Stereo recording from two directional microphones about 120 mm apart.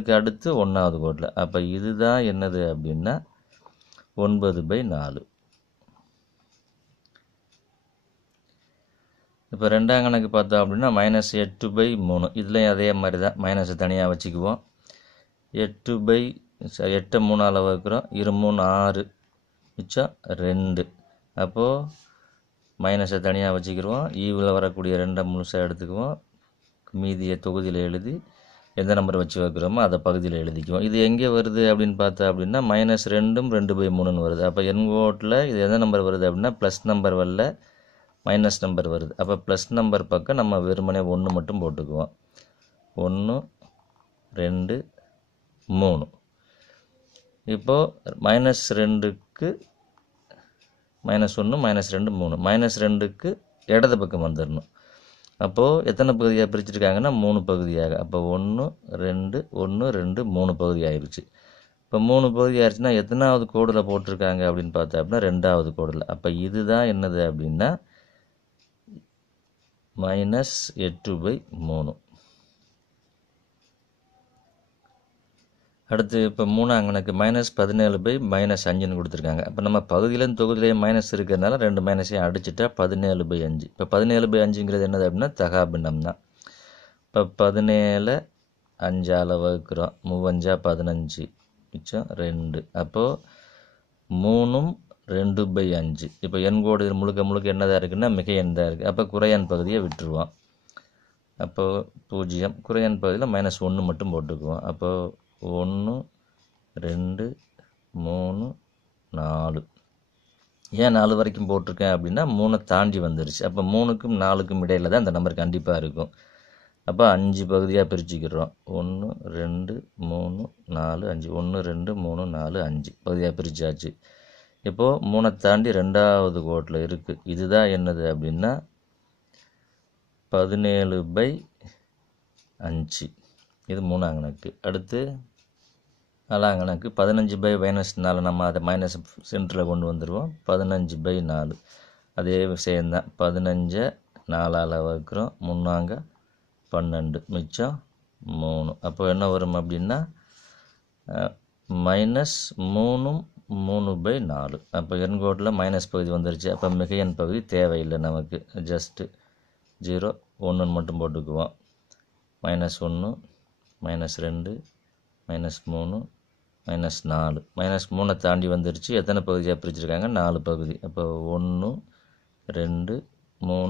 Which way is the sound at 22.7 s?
50° left (ahead or behind).